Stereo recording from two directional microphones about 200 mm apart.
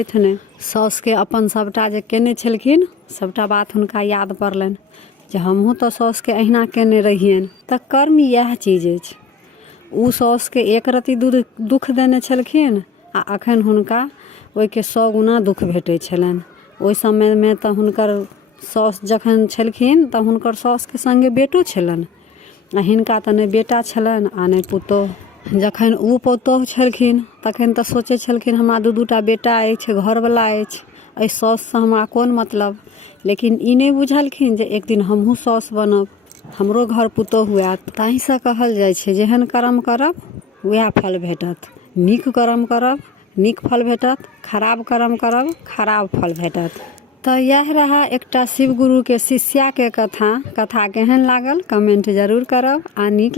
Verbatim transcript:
साउसके अपन सबटा जे केने छलखिन सबटा बात हुनका याद पड़लनि जे हमहूँ तऽ साउसके अहिना केने रहियनि। तऽ कर्म इएह चीज अछि। ओ साउसके एक रत्ती दुख देने छलखिन आ अखन हुनका ओहिके सौ गुना दुख भेटै छलनि। ओहि समयमे तऽ हुनकर साउस जखन छलखिन तऽ हुनकर साउसके संगे बेटो छलनि आ हिनका तऽ नहि बेटा छलनि आ नहि पुतोह। जखन ओ पुतोह छलखिन तखन तऽ सोचै छलखिन हमरा दू दूटा बेटा अछि, घरवला अछि, एहि साउससँ हमरा कोन मतलब। लेकिन ई नहि बुझलखिन जे एक दिन हमहूँ साउस बनब, हमरो घर पुतोह होयत। ताहिसँ कहल जाइ छै जेहन कर्म करब वएह फल भेटत। नीक कर्म करब नीक फल भेटत, खराब कर्म करब खराब फल भेटत। तऽ यह रहा एकटा शिव गुरु के शिष्या के कथा। कथा केहन लागल कमेंट जरूर करब आ नीक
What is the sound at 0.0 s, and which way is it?
Speech, 40° left (ahead or behind).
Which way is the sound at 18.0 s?
30° left (ahead or behind).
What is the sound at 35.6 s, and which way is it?
Speech, 40° left (ahead or behind).